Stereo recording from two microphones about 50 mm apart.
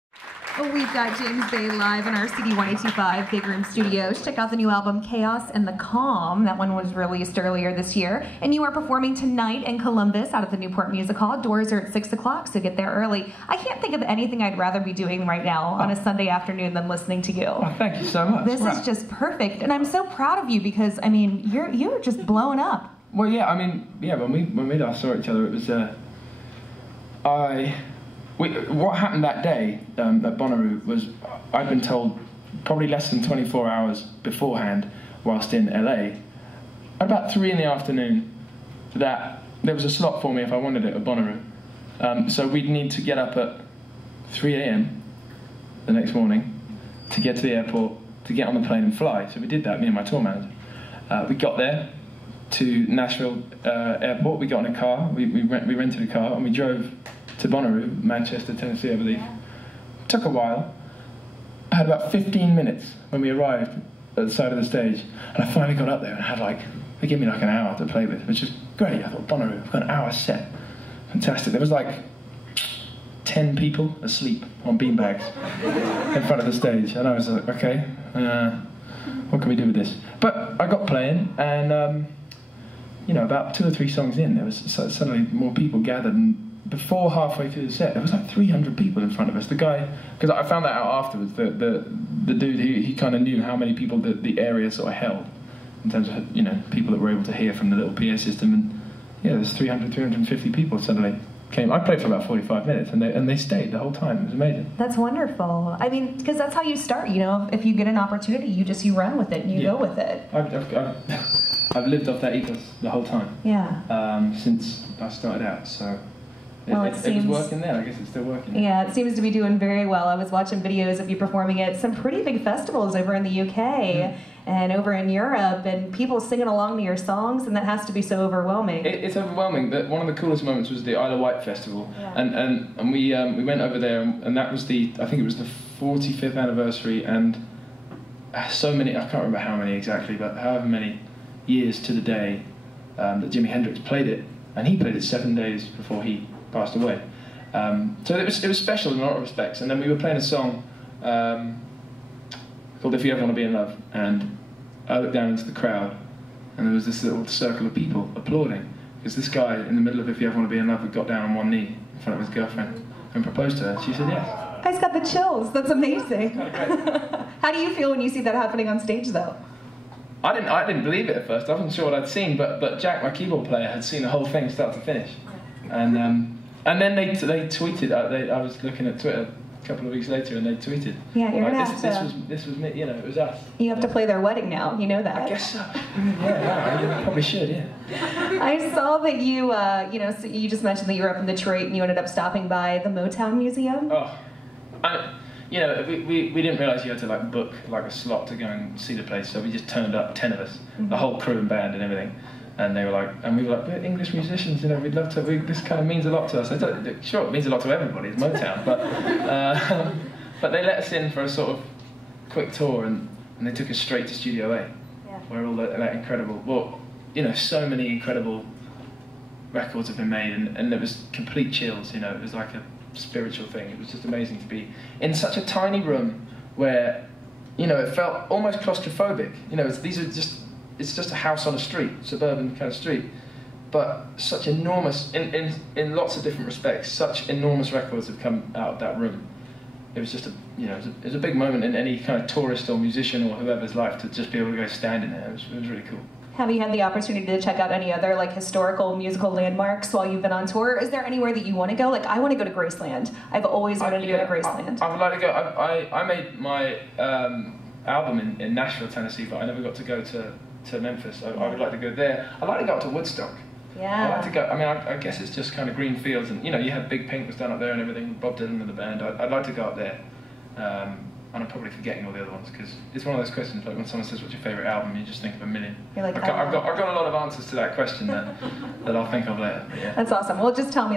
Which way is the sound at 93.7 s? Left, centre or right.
Left.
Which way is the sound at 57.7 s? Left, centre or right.
Left.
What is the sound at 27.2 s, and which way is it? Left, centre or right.
Speech, left.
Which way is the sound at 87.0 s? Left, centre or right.
Left.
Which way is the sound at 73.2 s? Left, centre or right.
Left.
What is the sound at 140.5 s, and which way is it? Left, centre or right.
A man's voice, centre.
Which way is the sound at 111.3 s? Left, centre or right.
Centre.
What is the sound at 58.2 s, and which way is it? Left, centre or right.
A man's voice, left.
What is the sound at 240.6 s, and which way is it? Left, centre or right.
A woman's voice, centre.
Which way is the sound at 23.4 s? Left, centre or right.
Centre.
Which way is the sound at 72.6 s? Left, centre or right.
Left.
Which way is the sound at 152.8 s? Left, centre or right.
Centre.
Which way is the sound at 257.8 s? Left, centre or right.
Centre.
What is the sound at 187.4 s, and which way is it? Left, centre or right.
A woman's voice, centre.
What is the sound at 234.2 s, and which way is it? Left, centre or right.
A woman's voice, centre.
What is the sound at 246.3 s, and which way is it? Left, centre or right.
A woman's voice, centre.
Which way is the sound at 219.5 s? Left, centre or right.
Centre.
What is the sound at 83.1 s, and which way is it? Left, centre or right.
Speech, left.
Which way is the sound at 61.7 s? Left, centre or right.
Left.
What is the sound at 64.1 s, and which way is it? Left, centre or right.
Speech, left.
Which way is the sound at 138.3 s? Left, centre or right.
Centre.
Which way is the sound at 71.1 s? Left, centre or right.
Left.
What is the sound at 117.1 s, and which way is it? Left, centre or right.
A woman's voice, centre.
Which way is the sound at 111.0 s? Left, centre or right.
Left.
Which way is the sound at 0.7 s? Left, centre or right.
Centre.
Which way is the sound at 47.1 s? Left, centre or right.
Left.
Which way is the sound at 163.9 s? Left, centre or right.
Centre.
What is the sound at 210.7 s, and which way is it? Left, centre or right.
A man's voice, centre.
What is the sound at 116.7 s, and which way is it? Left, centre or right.
Speech, centre.